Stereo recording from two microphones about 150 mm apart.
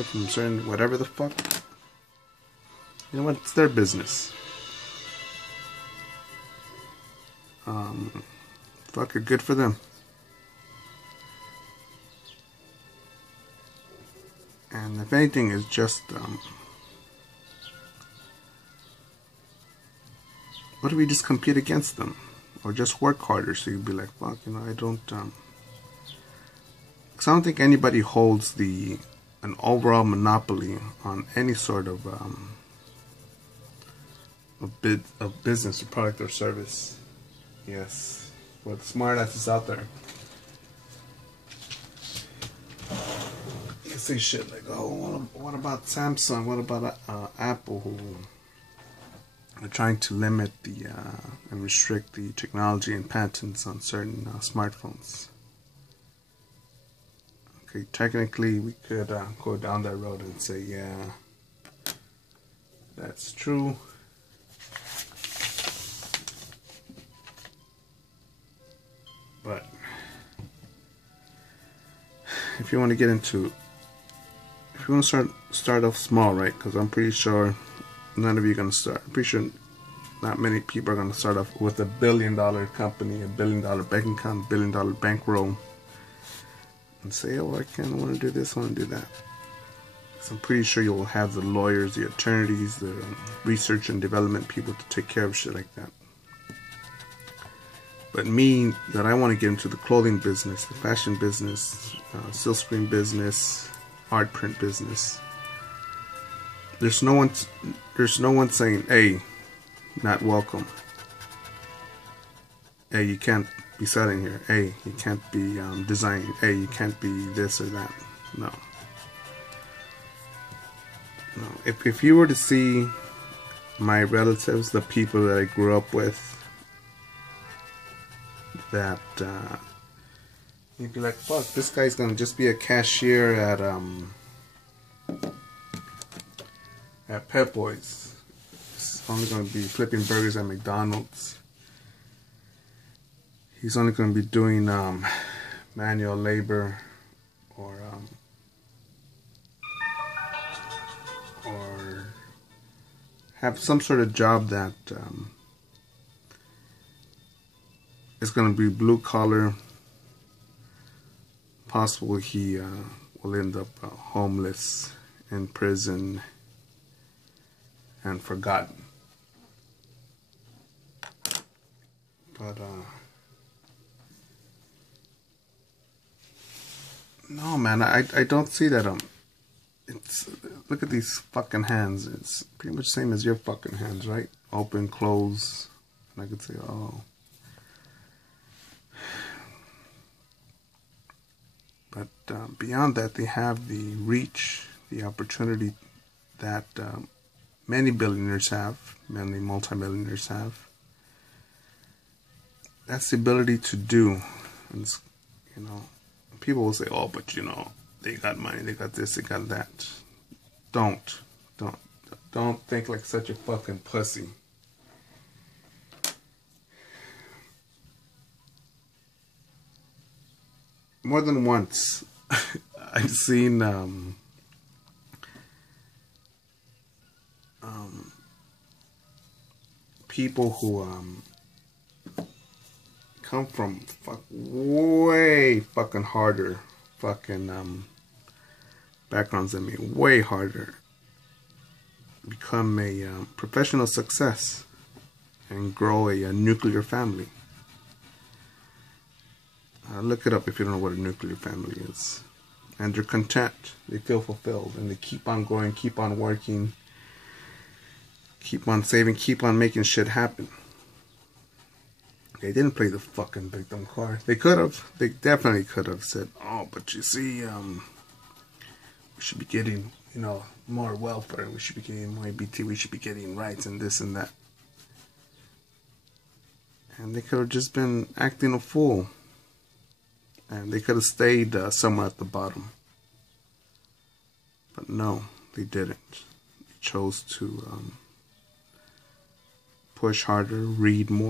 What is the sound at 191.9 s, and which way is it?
Speech, 15° left (ahead or behind).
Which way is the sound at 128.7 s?
10° left (ahead or behind).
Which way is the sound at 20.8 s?
10° left (ahead or behind).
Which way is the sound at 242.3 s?
10° left (ahead or behind).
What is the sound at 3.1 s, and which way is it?
Speech, 10° left (ahead or behind).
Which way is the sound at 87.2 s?
15° left (ahead or behind).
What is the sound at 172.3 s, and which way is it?
Speech, 10° left (ahead or behind).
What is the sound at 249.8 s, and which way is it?
Speech, 10° left (ahead or behind).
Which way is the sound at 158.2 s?
15° left (ahead or behind).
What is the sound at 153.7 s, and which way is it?
Speech, 5° left (ahead or behind).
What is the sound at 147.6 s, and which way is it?
Sizzle, 15° left (ahead or behind).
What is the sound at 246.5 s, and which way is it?
Speech, 10° left (ahead or behind).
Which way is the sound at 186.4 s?
15° left (ahead or behind).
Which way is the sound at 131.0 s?
15° left (ahead or behind).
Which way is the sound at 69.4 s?
10° left (ahead or behind).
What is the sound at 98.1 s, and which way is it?
Speech, 15° left (ahead or behind).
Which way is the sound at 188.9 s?
15° left (ahead or behind).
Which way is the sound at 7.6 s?
10° left (ahead or behind).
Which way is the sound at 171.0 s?
30° right (ahead or behind).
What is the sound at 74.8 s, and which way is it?
Speech, 15° left (ahead or behind).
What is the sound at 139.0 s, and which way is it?
Speech, 20° left (ahead or behind).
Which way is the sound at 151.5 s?
20° left (ahead or behind).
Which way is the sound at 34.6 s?
10° left (ahead or behind).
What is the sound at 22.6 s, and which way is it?
Speech, 10° left (ahead or behind).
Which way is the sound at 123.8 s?
10° left (ahead or behind).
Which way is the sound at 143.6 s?
15° left (ahead or behind).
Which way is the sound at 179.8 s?
10° left (ahead or behind).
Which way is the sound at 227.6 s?
15° left (ahead or behind).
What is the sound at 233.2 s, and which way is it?
Speech, 10° left (ahead or behind).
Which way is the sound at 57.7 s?
15° left (ahead or behind).